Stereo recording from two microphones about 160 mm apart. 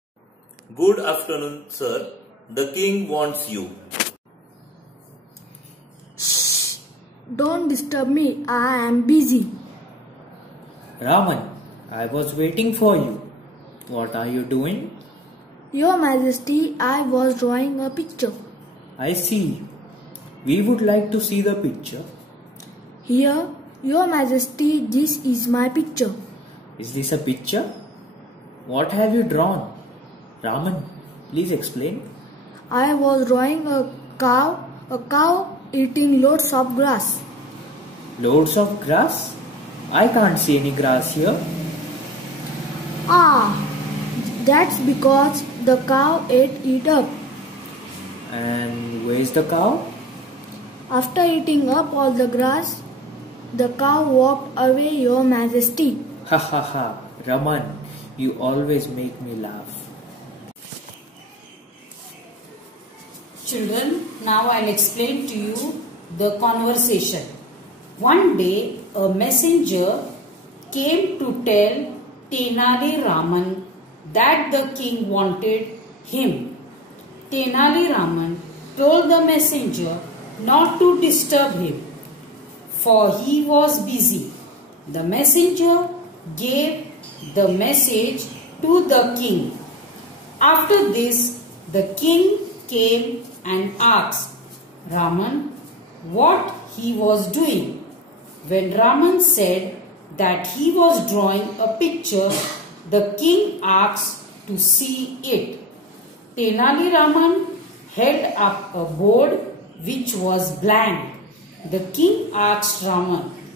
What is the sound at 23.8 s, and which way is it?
A woman's voice, 20° left (ahead or behind).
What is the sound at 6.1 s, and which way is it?
Spray, 20° left (ahead or behind).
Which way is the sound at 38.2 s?
40° left (ahead or behind).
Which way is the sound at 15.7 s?
20° left (ahead or behind).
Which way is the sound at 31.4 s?
40° left (ahead or behind).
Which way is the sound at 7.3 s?
20° left (ahead or behind).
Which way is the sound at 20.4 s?
40° left (ahead or behind).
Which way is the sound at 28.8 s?
40° left (ahead or behind).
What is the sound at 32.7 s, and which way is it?
A woman's voice, 20° left (ahead or behind).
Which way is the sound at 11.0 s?
40° left (ahead or behind).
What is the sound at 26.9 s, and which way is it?
Speech, 40° left (ahead or behind).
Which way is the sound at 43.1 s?
25° left (ahead or behind).